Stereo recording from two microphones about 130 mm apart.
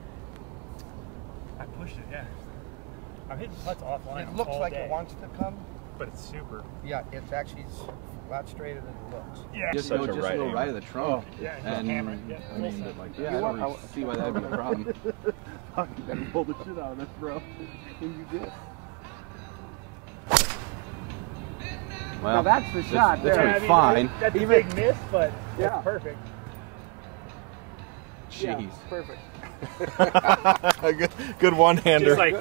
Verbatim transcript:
I pushed it, yeah. I'm hitting putts offline. It looks like day. It wants to come, but it's super. Yeah, it's actually a lot straighter than it looks. Yeah, just, just, a, just right a little right of the trunk. Oh, yeah, and hammer it. Yeah, I mean, like, yeah, I don't really see why that would be a problem. Fuck, you better pull the shit out of this, bro. And you did. Well, now that's the shot. That's, that's yeah, I mean, fine. That's a big miss, but yeah, that's perfect. Jeez. Yeah, perfect. good, good one-hander.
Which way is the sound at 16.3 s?
25° right (ahead or behind).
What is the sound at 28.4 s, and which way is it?
Speech, 20° right (ahead or behind).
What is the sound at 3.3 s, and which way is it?
Speech, 20° right (ahead or behind).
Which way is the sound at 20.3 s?
15° right (ahead or behind).